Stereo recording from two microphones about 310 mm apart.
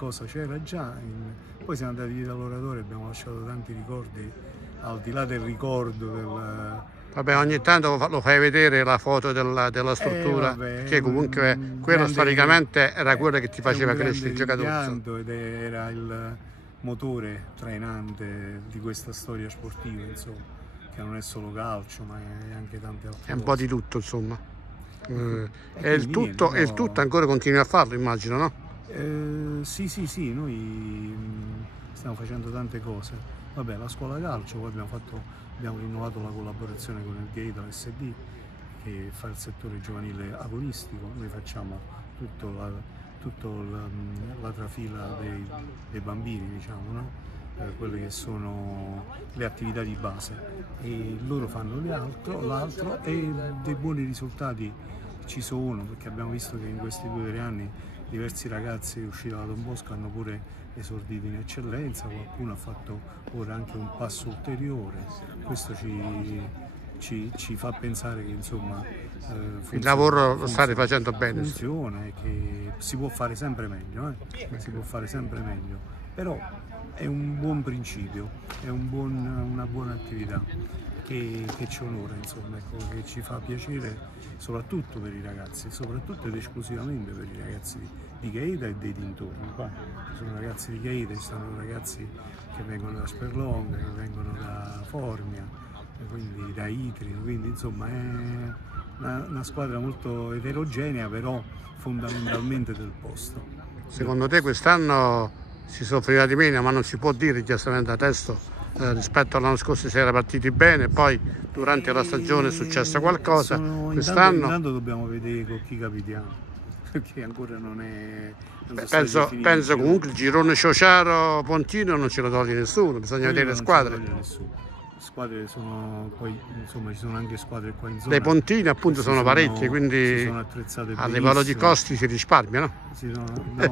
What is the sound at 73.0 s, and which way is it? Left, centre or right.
Speech, centre.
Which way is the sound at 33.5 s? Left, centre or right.
Centre.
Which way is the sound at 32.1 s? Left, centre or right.
Centre.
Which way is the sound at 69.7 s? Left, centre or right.
Centre.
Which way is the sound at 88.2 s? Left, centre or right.
Centre.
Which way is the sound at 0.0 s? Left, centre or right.
Centre.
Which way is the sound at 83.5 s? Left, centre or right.
Centre.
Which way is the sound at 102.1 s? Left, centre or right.
Centre.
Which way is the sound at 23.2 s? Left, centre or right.
Centre.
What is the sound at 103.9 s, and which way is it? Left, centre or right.
A man's voice, centre.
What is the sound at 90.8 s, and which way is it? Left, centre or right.
Speech, centre.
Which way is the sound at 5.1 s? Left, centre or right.
Centre.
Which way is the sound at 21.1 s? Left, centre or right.
Centre.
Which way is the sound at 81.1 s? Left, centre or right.
Centre.